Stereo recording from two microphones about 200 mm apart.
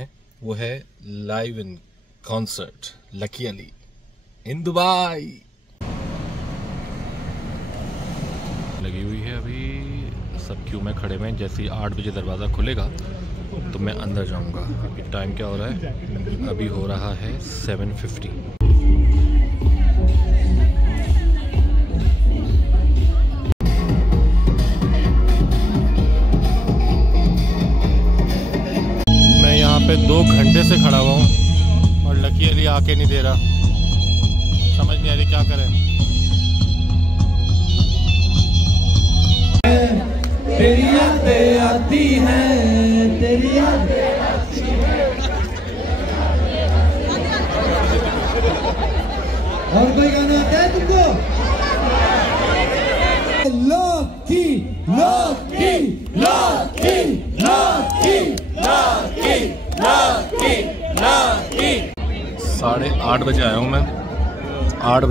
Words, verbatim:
वो है live in concert lucky Ali in Dubai. लगी हुई है अभी सब क्यू में खड़े में। जैसे ही आठ बजे दरवाज़ा खुलेगा तो मैं अंदर जाऊंगा। अभी टाइम क्या हो रहा है? अभी हो रहा है सेवन फिफ्टी। मैं यहाँ पे दो घंटे से खड़ा हुआ हूँ और लकी अली आके नहीं दे रहा। समझ नहीं आ रही क्या करें। तेरी यादें आती हैं, तेरी यादें आती हैं। और कोई गाना आता है तुमको? Lucky lucky lucky lucky lucky lucky lucky. साढ़े आठ बजे आया हूँ मैं। आठ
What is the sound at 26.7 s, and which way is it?
Music, 40° right (ahead or behind).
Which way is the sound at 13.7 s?
5° left (ahead or behind).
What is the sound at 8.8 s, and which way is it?
Vehicle, 5° right (ahead or behind).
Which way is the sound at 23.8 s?
45° right (ahead or behind).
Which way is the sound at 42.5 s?
50° right (ahead or behind).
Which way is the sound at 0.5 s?
5° left (ahead or behind).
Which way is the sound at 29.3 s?
5° right (ahead or behind).